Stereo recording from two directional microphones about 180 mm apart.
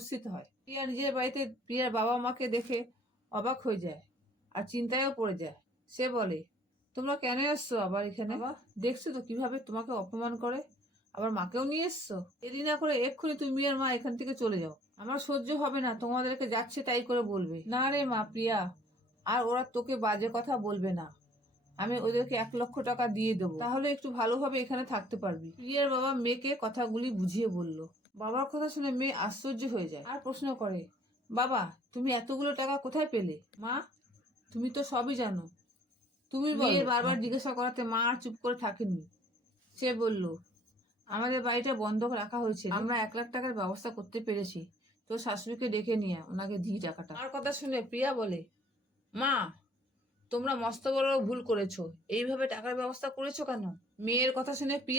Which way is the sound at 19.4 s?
15° right (ahead or behind).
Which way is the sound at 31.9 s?
20° right (ahead or behind).